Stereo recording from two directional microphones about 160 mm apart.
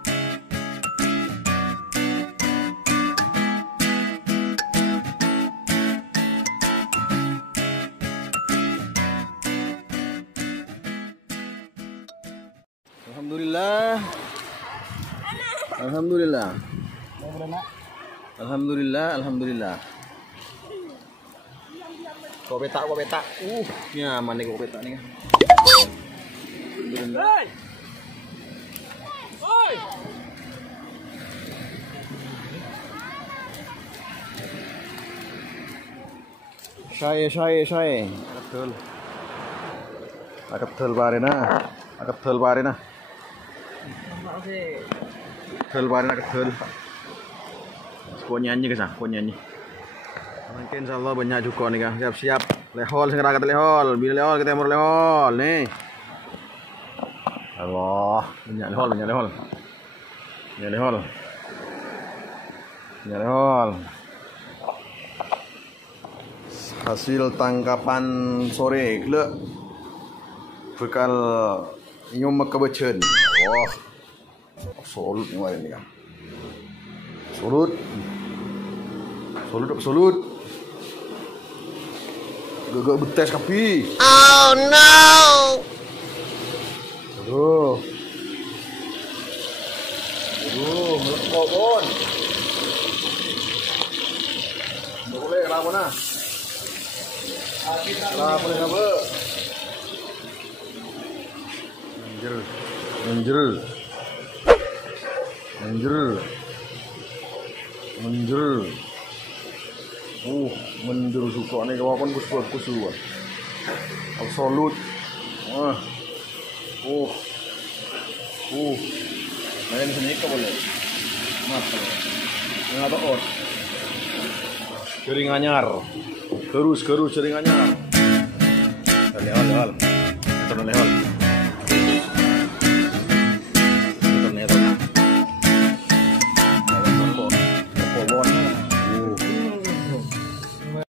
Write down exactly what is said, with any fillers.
Alhamdulillah. Alhamdulillah. Alhamdulillah, alhamdulillah. Kau petak, kau petak. Uh, nyaman nih kau petak nih. Alhamdulillah. Oi. Syai, syai, syai. Betul. Agak betul barena. Agak betul barena. Betul barena betul. Kau nyanyi ke sana, kau nyanyi. Mungkin insyaallah banyak juga nih kan. Siap-siap. Lehol segera kata lehol. Bila lehol kita mau lehol nih. Allah, banyak lehol, banyak lehol. Banyak lehol. Banyak lehol. Hasil tangkapan sore kelak bekal nyum kebecen. Wah. Solut ni wala ni kan. Solut. Solut absolut. Gagak betes kapi. Oh no. Aduh. Aduh, melekok pun. Boleh lah mana? Lah boleh apa? Anjir. Anjir. Anjir. Anjir. Uh, menjur suka nih kawan bagus-bagus juga. Absolut. Wah. Uh. Uh. Main sini kau boleh. Mata. Yang ada or. Kering anyar. Kerus kerus kering anyar. Lehal lehal. Terus lehal.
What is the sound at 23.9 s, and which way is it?
Speech, 5° right (ahead or behind).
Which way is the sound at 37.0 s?
20° right (ahead or behind).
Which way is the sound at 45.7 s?
25° right (ahead or behind).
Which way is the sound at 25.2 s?
Centre (ahead or behind).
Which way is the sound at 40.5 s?
5° right (ahead or behind).